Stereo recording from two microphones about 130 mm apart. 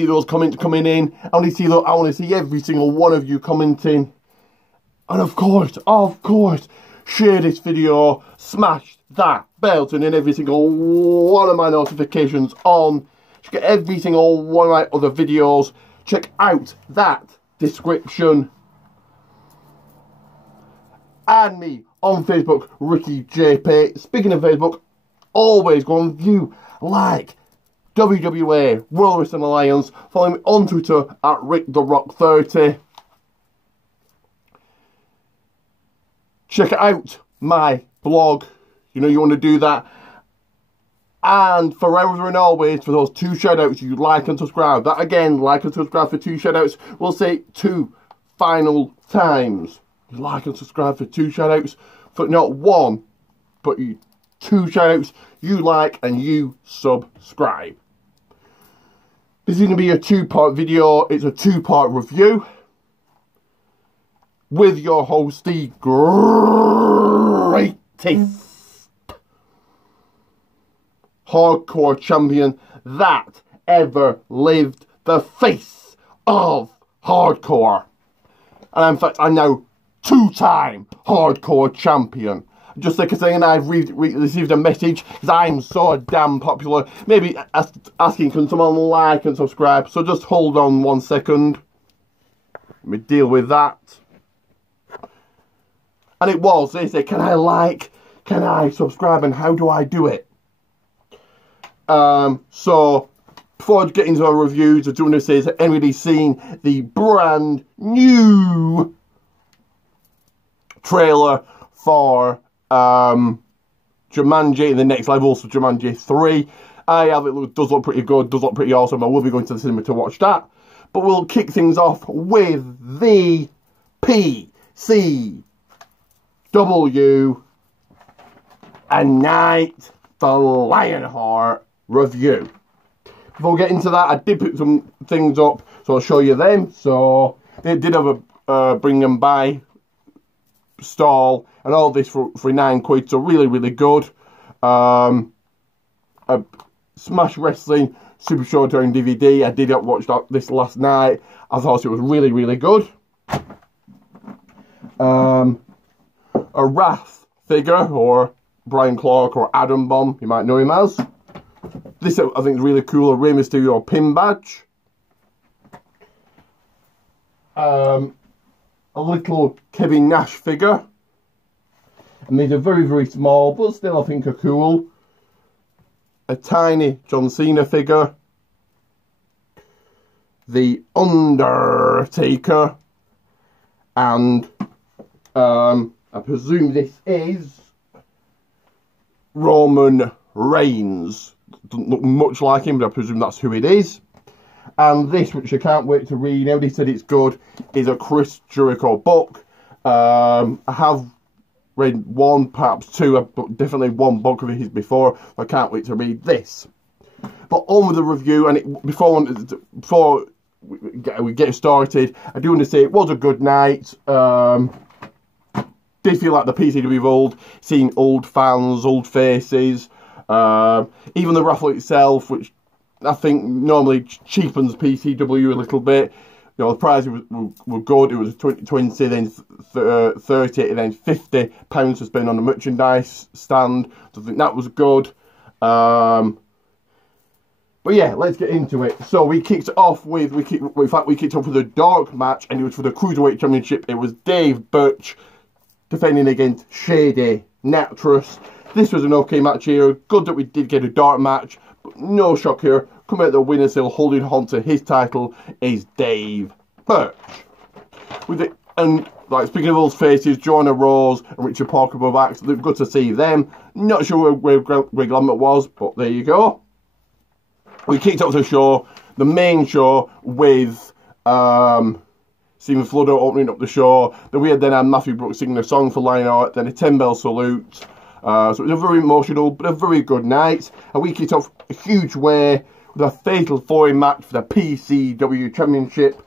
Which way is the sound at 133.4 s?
15° right (ahead or behind).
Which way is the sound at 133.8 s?
5° left (ahead or behind).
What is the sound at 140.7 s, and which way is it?
Speech, 5° left (ahead or behind).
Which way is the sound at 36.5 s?
10° left (ahead or behind).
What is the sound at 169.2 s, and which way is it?
Speech, 20° left (ahead or behind).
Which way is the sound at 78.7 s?
Centre (ahead or behind).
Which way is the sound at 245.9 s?
20° left (ahead or behind).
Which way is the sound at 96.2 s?
5° right (ahead or behind).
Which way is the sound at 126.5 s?
15° left (ahead or behind).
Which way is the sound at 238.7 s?
25° right (ahead or behind).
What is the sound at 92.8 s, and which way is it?
Speech, 10° left (ahead or behind).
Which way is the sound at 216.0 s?
25° left (ahead or behind).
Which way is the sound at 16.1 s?
30° left (ahead or behind).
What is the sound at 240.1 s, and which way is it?
Speech, 15° left (ahead or behind).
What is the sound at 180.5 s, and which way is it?
Speech, 25° left (ahead or behind).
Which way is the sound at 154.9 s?
30° left (ahead or behind).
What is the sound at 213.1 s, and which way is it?
Speech, 20° right (ahead or behind).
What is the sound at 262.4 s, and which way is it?
Speech, 10° left (ahead or behind).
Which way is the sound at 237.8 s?
5° right (ahead or behind).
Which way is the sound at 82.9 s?
20° left (ahead or behind).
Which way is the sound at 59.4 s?
Centre (ahead or behind).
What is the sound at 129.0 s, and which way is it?
Speech, 30° left (ahead or behind).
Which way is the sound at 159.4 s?
15° left (ahead or behind).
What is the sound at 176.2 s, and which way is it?
Speech, 20° left (ahead or behind).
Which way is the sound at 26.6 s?
25° left (ahead or behind).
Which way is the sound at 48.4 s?
Centre (ahead or behind).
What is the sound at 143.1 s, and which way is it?
Speech, 5° left (ahead or behind).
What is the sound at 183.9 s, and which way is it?
Speech, 25° left (ahead or behind).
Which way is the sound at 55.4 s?
15° left (ahead or behind).